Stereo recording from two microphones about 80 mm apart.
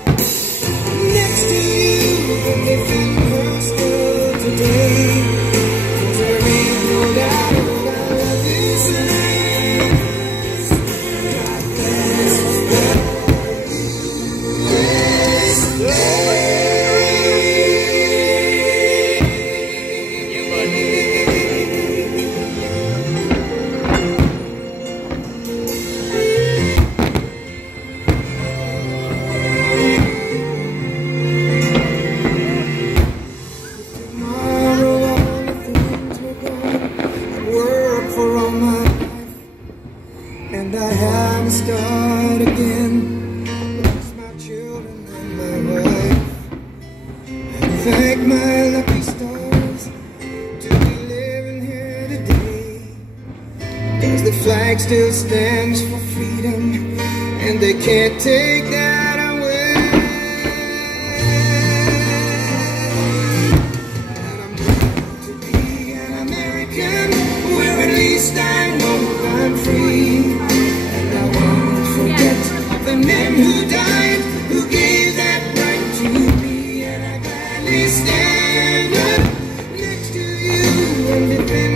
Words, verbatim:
Next to you, they feel personal today. There ain't no doubt about love is an ace. God bless this day. And I had to start again, lost my children and my wife. I thank my lucky stars to be living here today, 'cause the flag still stands for freedom, and they can't take that away. And I'm proud to be an American, where at least I know I'm free. The men who died, who gave that right to me, and I gladly stand up next to you and defend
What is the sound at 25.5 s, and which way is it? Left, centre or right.
Music, left.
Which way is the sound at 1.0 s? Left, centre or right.
Left.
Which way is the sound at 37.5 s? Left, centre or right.
Left.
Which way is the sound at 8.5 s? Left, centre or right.
Left.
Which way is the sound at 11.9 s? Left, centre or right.
Left.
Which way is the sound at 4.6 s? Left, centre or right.
Left.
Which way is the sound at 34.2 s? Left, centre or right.
Centre.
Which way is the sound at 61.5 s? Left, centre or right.
Centre.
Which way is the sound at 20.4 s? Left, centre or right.
Centre.